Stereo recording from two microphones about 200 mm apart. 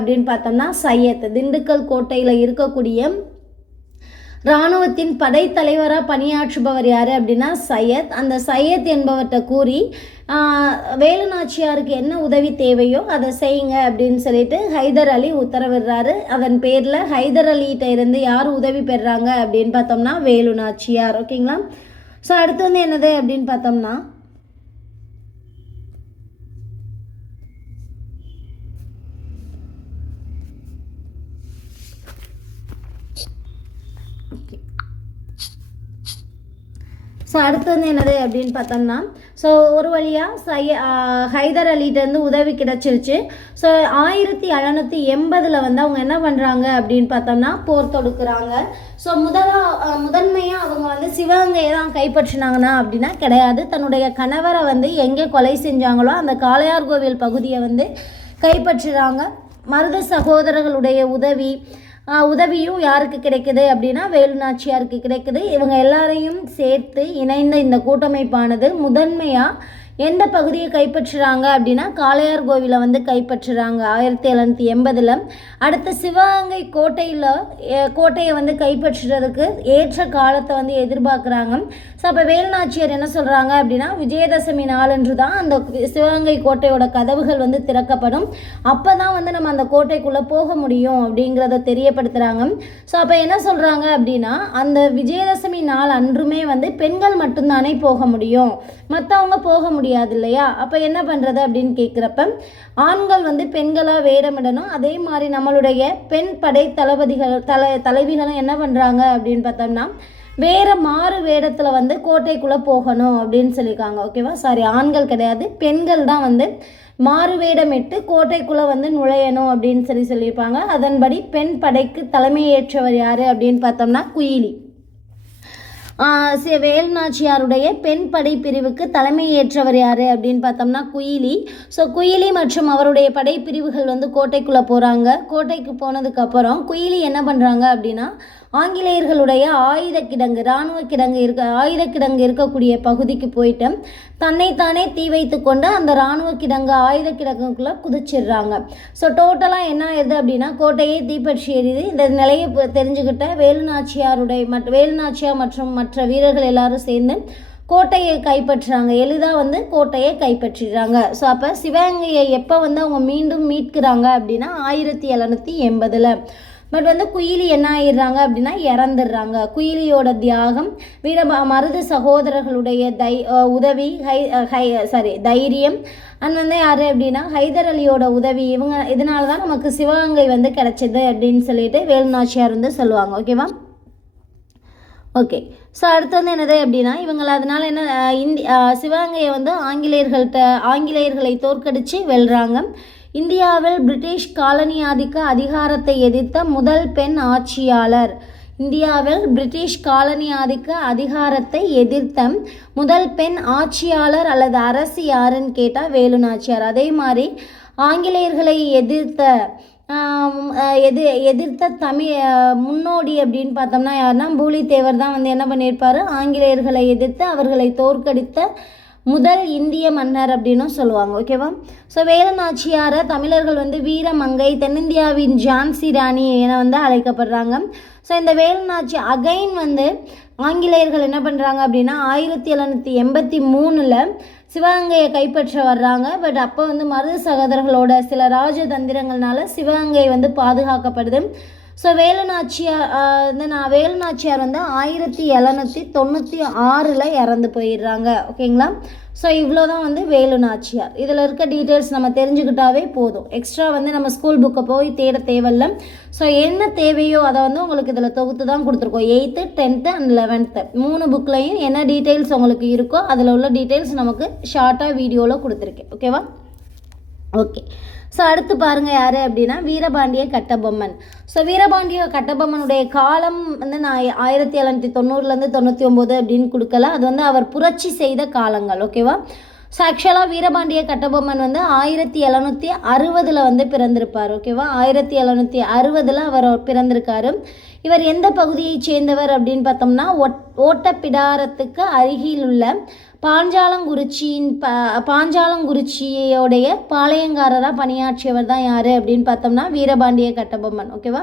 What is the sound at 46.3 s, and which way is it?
A woman's voice, 5° left (ahead or behind).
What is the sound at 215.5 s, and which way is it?
A woman's voice, 5° right (ahead or behind).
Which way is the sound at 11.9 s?
35° right (ahead or behind).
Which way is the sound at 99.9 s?
5° right (ahead or behind).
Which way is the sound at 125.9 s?
10° left (ahead or behind).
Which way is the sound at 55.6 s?
10° right (ahead or behind).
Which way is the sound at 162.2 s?
Centre (ahead or behind).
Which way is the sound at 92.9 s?
10° right (ahead or behind).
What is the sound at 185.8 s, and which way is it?
Speech, 10° left (ahead or behind).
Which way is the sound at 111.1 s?
10° right (ahead or behind).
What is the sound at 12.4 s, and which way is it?
A woman's voice, 5° right (ahead or behind).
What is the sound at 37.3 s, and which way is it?
A woman's voice, 15° left (ahead or behind).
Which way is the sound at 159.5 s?
25° right (ahead or behind).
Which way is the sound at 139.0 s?
5° right (ahead or behind).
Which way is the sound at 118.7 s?
10° right (ahead or behind).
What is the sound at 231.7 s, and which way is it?
A woman's voice, centre (ahead or behind).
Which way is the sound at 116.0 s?
5° right (ahead or behind).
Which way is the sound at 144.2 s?
10° right (ahead or behind).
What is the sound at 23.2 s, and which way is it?
A woman's voice, 10° left (ahead or behind).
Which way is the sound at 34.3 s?
20° left (ahead or behind).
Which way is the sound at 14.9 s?
Centre (ahead or behind).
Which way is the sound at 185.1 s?
10° left (ahead or behind).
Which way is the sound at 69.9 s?
10° right (ahead or behind).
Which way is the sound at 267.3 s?
10° left (ahead or behind).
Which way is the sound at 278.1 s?
Centre (ahead or behind).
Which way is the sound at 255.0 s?
10° right (ahead or behind).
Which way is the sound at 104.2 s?
5° right (ahead or behind).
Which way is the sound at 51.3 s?
10° right (ahead or behind).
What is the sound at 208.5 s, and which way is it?
A woman's voice, centre (ahead or behind).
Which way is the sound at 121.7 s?
10° right (ahead or behind).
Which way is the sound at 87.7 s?
10° right (ahead or behind).